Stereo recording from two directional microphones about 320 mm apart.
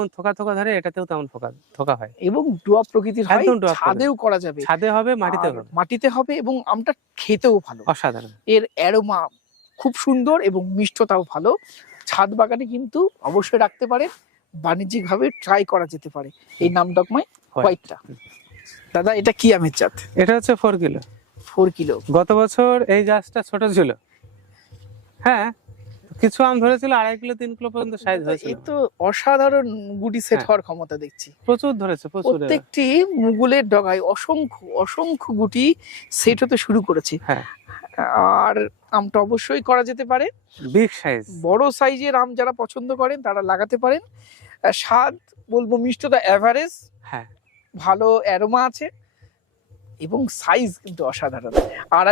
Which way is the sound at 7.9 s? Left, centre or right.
Centre.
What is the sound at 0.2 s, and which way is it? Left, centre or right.
Speech, centre.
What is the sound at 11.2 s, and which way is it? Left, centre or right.
Speech, centre.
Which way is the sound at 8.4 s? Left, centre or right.
Centre.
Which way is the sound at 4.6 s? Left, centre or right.
Centre.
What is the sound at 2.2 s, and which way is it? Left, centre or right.
Speech, centre.